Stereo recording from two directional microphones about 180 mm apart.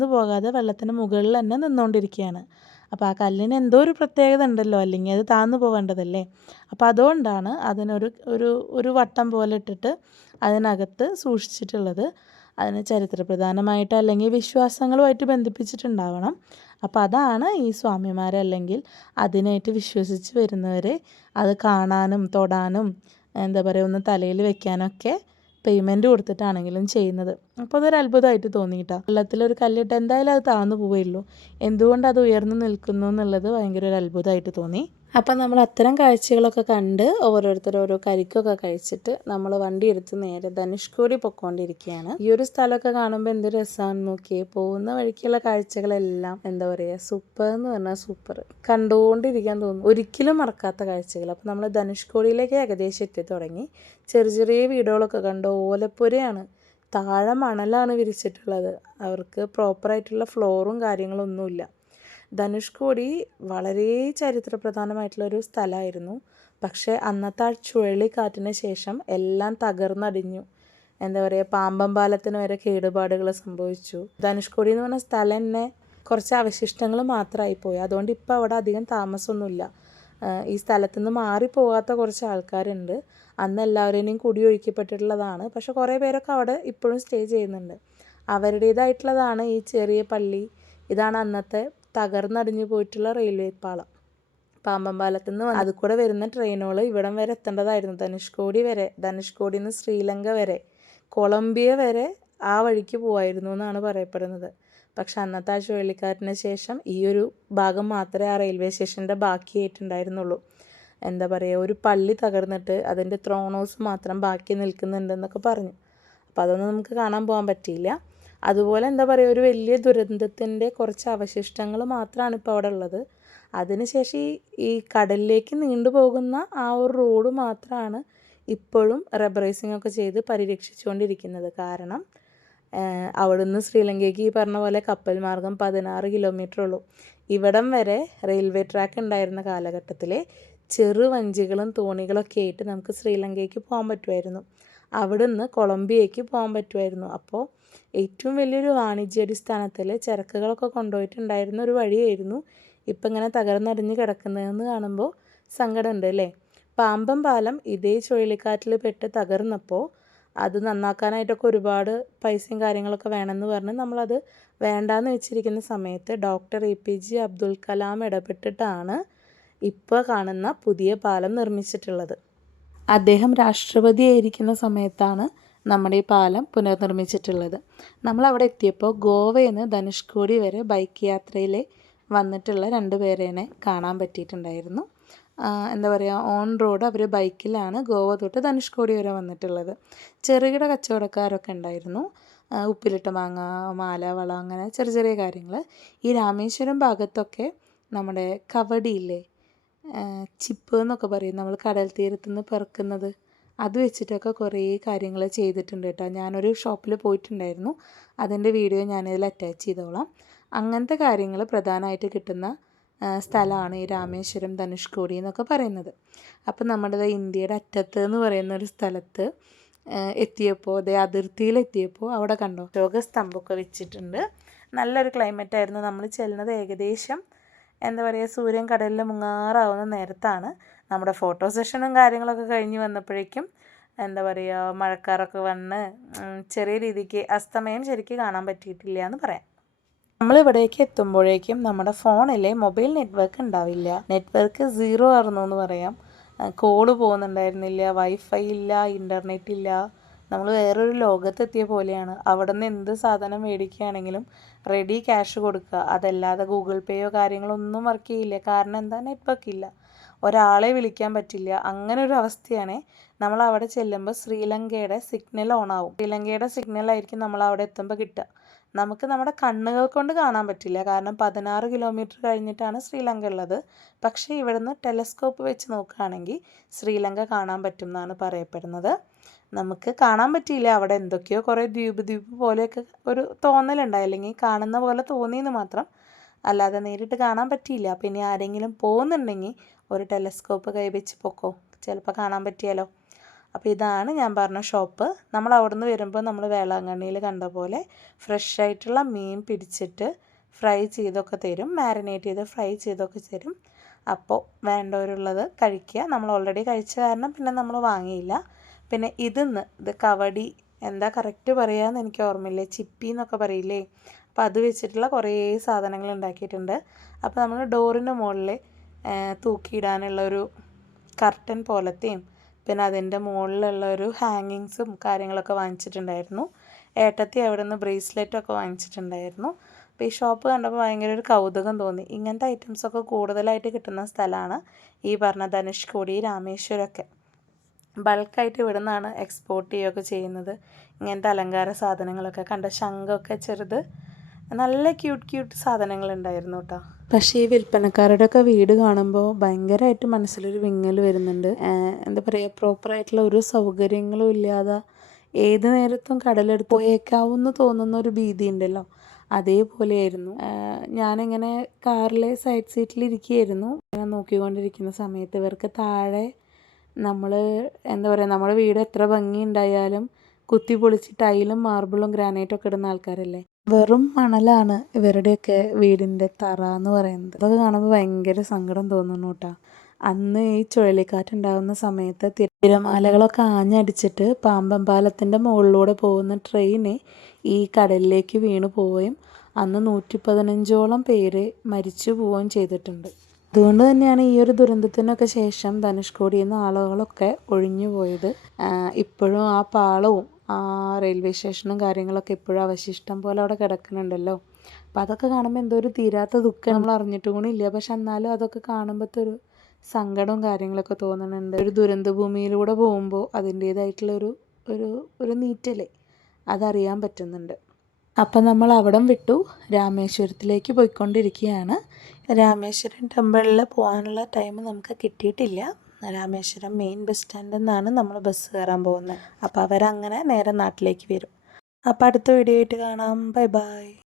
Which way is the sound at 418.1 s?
35° left (ahead or behind).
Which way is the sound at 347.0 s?
45° left (ahead or behind).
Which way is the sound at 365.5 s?
30° left (ahead or behind).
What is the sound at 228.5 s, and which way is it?
A woman's voice, 15° left (ahead or behind).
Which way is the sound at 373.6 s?
40° left (ahead or behind).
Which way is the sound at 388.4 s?
35° left (ahead or behind).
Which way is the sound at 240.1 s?
20° left (ahead or behind).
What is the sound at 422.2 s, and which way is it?
A woman's voice, 50° left (ahead or behind).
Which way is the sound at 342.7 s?
5° left (ahead or behind).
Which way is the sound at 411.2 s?
20° left (ahead or behind).